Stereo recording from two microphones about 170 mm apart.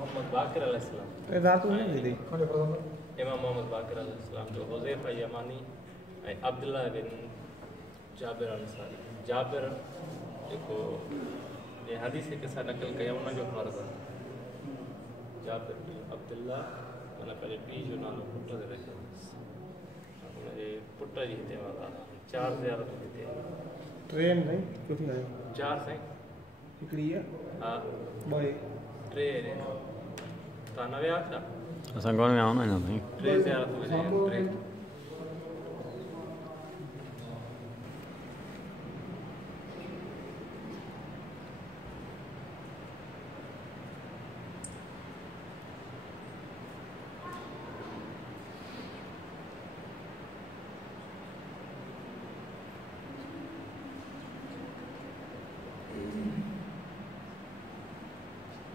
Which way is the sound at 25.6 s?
5° left (ahead or behind).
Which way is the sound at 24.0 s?
65° right (ahead or behind).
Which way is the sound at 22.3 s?
10° left (ahead or behind).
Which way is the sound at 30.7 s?
Centre (ahead or behind).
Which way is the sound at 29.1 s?
Centre (ahead or behind).